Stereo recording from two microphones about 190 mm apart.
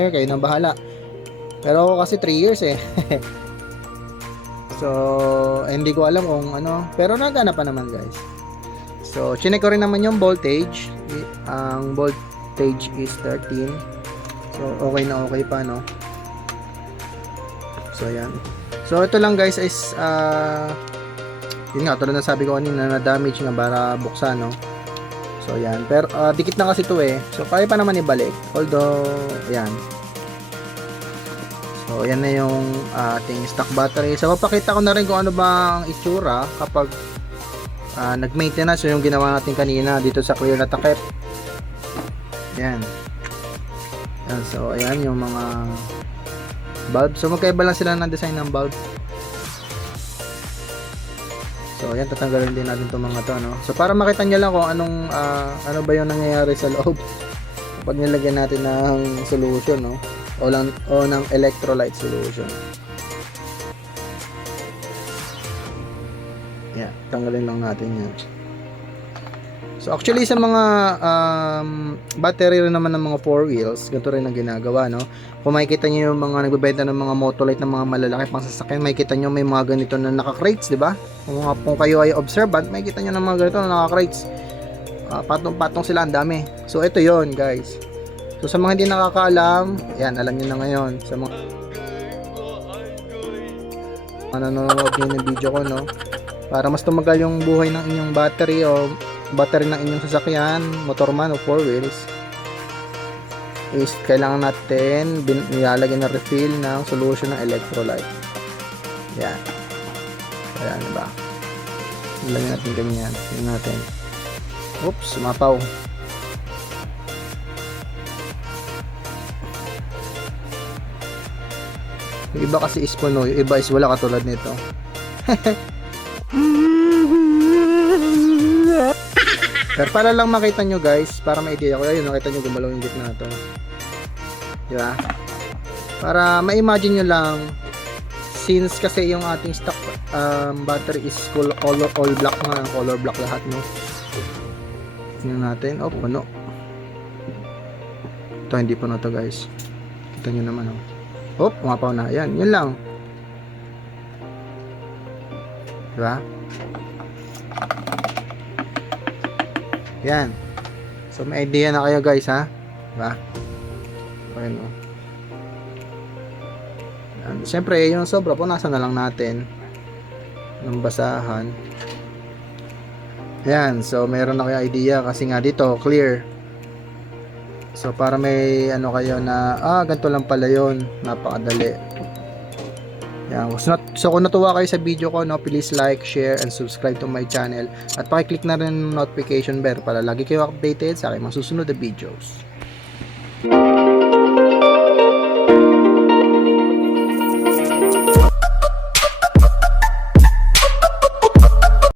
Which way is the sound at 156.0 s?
5° left (ahead or behind).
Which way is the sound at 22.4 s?
5° right (ahead or behind).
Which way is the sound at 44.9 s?
Centre (ahead or behind).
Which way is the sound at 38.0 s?
Centre (ahead or behind).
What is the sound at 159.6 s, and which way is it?
Music, 15° left (ahead or behind).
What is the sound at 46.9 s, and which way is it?
Speech, 5° right (ahead or behind).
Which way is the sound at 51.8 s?
5° left (ahead or behind).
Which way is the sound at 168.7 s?
5° left (ahead or behind).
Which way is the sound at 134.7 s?
Centre (ahead or behind).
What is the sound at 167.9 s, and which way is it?
Speech, 15° left (ahead or behind).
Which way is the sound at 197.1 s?
Centre (ahead or behind).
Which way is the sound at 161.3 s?
5° left (ahead or behind).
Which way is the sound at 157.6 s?
15° left (ahead or behind).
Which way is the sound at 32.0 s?
5° right (ahead or behind).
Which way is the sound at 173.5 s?
5° right (ahead or behind).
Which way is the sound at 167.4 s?
Centre (ahead or behind).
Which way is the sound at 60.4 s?
25° left (ahead or behind).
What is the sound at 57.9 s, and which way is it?
Speech, 15° left (ahead or behind).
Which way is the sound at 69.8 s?
Centre (ahead or behind).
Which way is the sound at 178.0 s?
Centre (ahead or behind).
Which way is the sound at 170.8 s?
5° left (ahead or behind).